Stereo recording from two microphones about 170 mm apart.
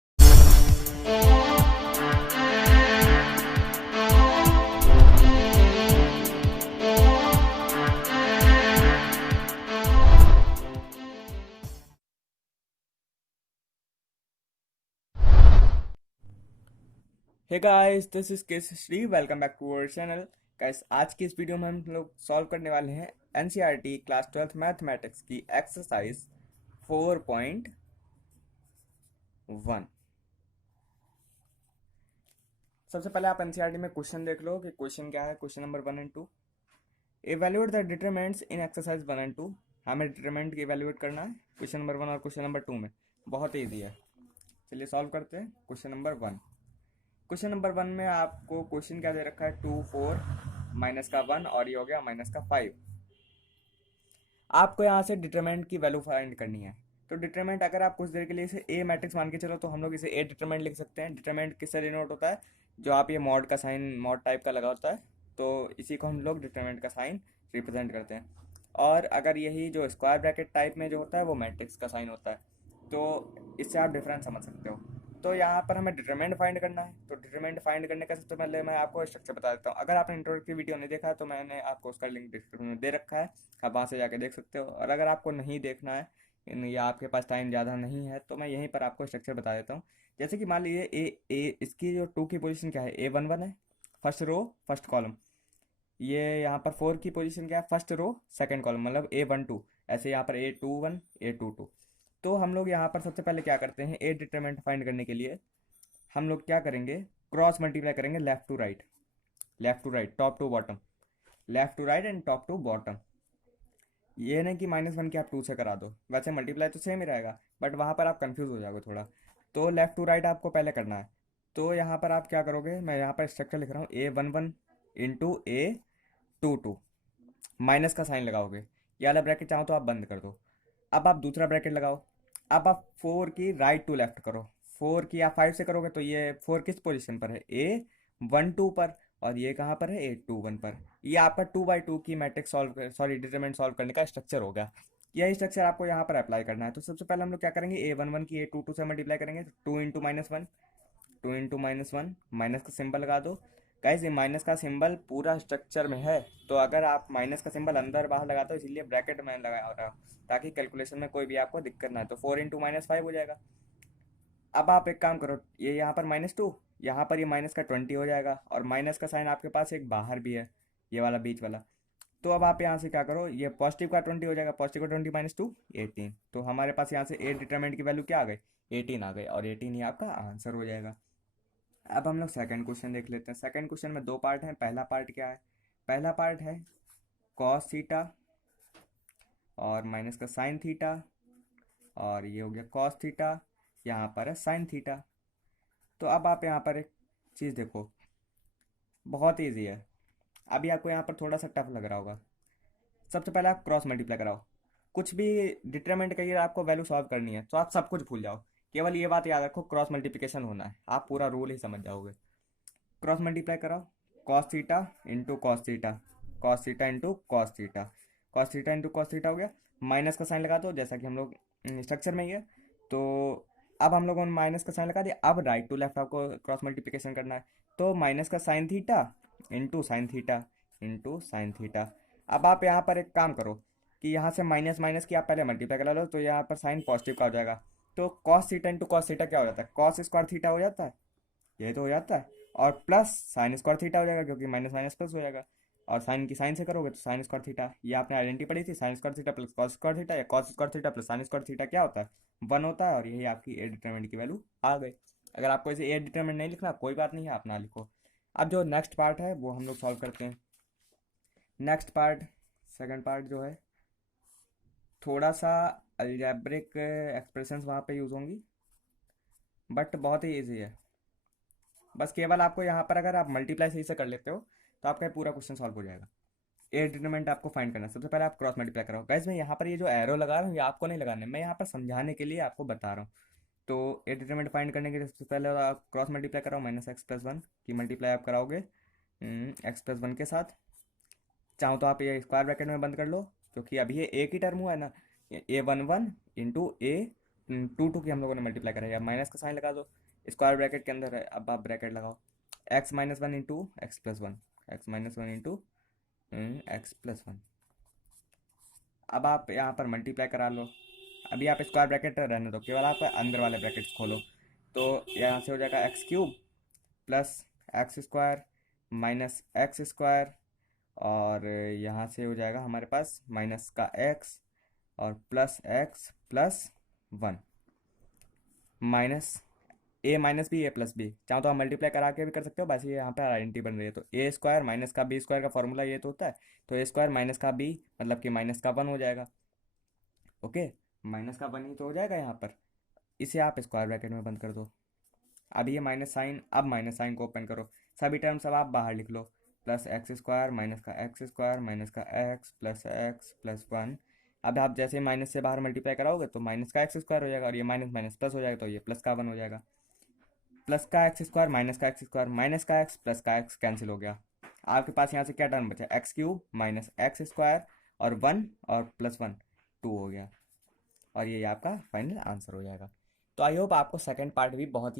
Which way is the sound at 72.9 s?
55° left (ahead or behind).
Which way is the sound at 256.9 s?
45° left (ahead or behind).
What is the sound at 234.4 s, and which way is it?
Speech, 50° left (ahead or behind).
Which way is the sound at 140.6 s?
55° left (ahead or behind).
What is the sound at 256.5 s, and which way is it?
Speech, 35° left (ahead or behind).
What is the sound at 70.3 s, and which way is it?
Speech, 55° left (ahead or behind).